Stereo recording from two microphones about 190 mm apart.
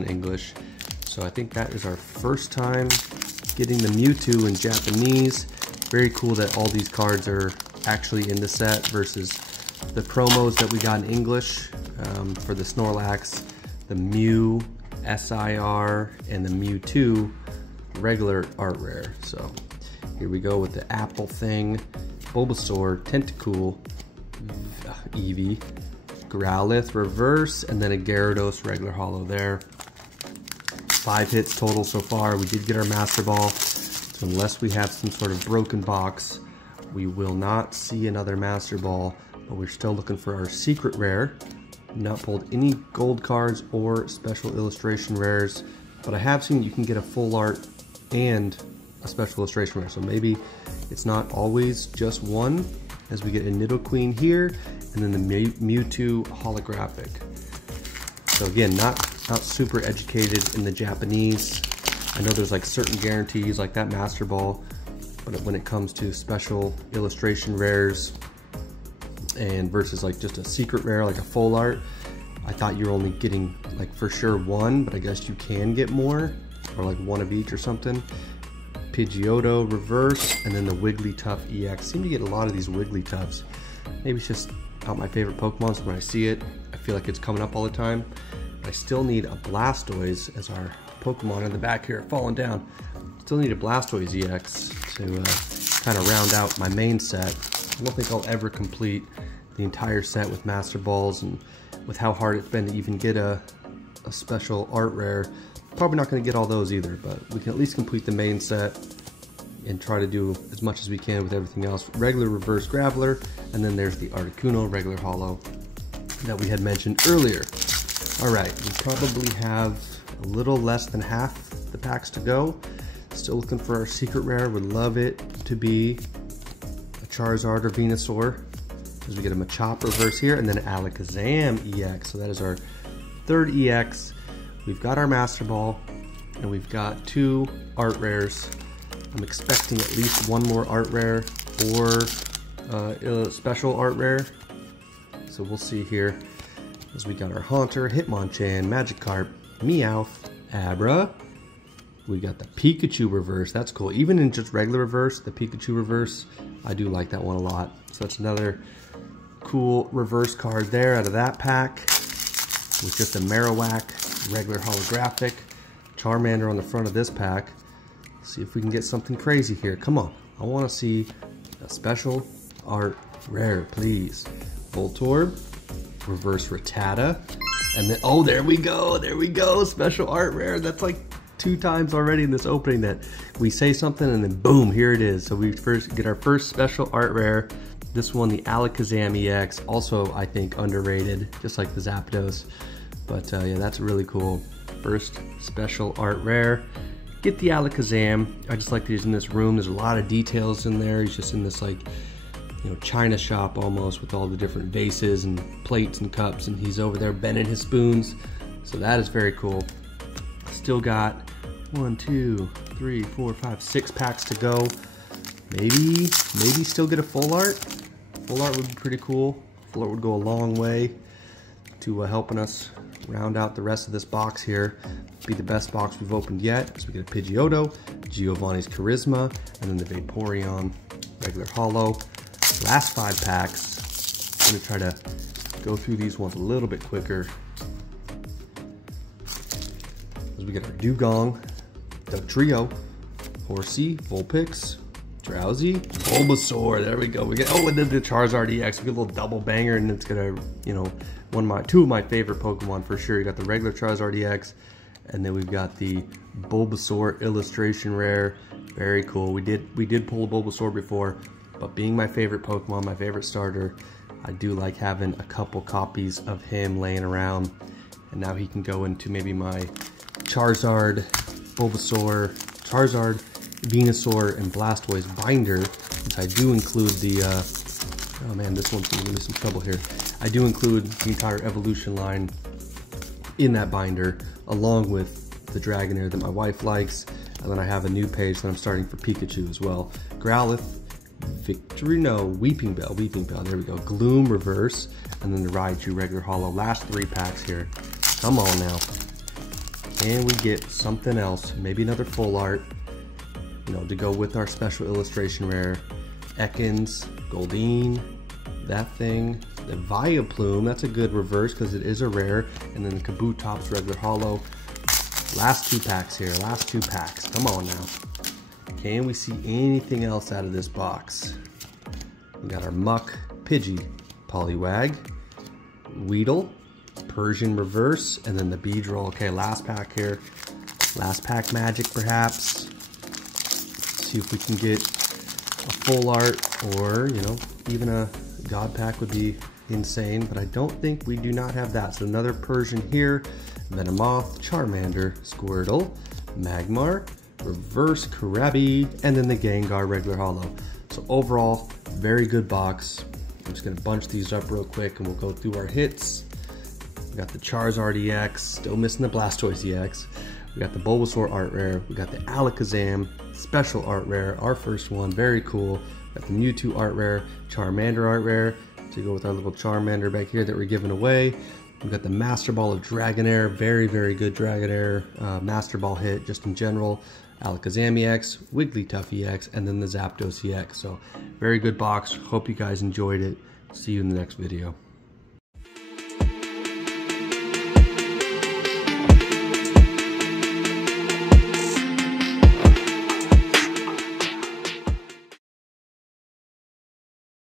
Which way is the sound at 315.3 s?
10° left (ahead or behind).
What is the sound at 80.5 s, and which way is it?
Speech, 20° left (ahead or behind).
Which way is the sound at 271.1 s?
10° left (ahead or behind).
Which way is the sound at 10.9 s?
15° left (ahead or behind).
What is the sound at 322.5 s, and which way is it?
Speech, 20° left (ahead or behind).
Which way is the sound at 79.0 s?
20° left (ahead or behind).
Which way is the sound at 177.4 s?
Centre (ahead or behind).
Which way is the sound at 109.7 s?
20° left (ahead or behind).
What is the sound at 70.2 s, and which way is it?
Speech, 20° left (ahead or behind).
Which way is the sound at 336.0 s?
25° left (ahead or behind).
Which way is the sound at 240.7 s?
15° left (ahead or behind).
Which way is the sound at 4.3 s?
Centre (ahead or behind).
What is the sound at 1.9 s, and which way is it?
Speech, 20° left (ahead or behind).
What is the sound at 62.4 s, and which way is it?
Speech, 15° left (ahead or behind).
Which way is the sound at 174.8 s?
25° left (ahead or behind).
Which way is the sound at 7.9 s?
15° left (ahead or behind).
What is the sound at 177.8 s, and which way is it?
Speech, 20° left (ahead or behind).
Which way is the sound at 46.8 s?
20° left (ahead or behind).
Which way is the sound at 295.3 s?
15° left (ahead or behind).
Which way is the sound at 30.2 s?
5° left (ahead or behind).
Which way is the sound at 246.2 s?
25° left (ahead or behind).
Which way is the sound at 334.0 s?
20° left (ahead or behind).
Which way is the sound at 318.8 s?
10° left (ahead or behind).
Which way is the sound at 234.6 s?
10° left (ahead or behind).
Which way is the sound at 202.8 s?
30° left (ahead or behind).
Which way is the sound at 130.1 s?
20° left (ahead or behind).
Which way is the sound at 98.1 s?
20° left (ahead or behind).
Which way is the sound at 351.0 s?
20° left (ahead or behind).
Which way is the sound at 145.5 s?
15° left (ahead or behind).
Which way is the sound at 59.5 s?
15° left (ahead or behind).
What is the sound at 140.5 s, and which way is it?
Speech, 20° left (ahead or behind).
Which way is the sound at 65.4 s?
15° left (ahead or behind).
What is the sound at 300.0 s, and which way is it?
Speech, 15° left (ahead or behind).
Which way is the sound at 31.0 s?
15° left (ahead or behind).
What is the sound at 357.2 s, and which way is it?
Speech, 10° left (ahead or behind).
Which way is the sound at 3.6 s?
15° left (ahead or behind).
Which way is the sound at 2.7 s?
5° left (ahead or behind).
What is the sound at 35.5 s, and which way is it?
Speech, 20° left (ahead or behind).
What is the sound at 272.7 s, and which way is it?
Speech, 25° left (ahead or behind).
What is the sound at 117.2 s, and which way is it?
Crumpling, 5° left (ahead or behind).